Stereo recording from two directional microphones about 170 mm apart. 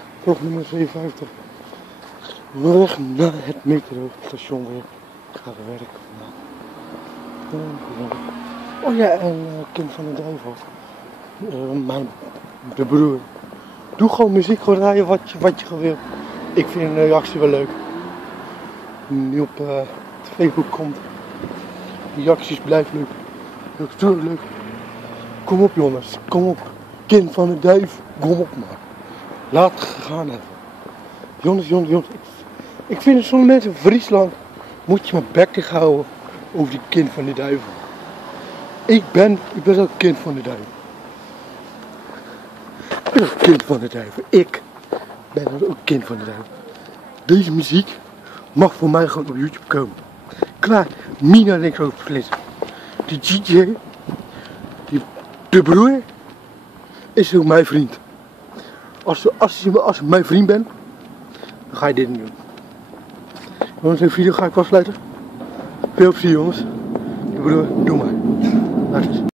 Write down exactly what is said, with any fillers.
Toch nummer zevenenvijftig. Weg naar het metrostation weer. Ik ga weer werken. Oh ja, en uh, kind van de duivel. Uh, mijn de broer. Doe gewoon muziek, gewoon rijden wat je, wat je wil. Ik vind de reactie wel leuk. Nu op uh, Facebook komt. Reacties blijven leuk. Natuurlijk leuk. Kom op jongens, kom op. Kind van de duivel, kom op man. Laat het gegaan hebben. Jongens, jongens, jongens. Ik, ik vind het zo'n mensen in Friesland. Moet je mijn bekken houden over die kind van de duivel. Ik ben, ik ben ook kind van de duivel. Ik ben ook kind van de duivel. Ik ben ook kind van de duivel. Deze muziek mag voor mij gewoon op YouTube komen. Klaar, Mina niks over verliezen. Die D J, die, de broer, is ook mijn vriend. Als, als, als, als je mijn vriend bent, dan ga je dit niet doen. Jongens, deze video ga ik afsluiten. Veel plezier jongens. De broer, doe maar. Laat het.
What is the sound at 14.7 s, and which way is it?
Speech, 5° right (ahead or behind).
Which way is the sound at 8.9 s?
10° right (ahead or behind).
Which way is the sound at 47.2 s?
20° right (ahead or behind).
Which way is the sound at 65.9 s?
15° right (ahead or behind).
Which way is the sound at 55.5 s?
5° right (ahead or behind).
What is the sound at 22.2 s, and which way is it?
Speech, 5° right (ahead or behind).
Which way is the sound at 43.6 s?
15° right (ahead or behind).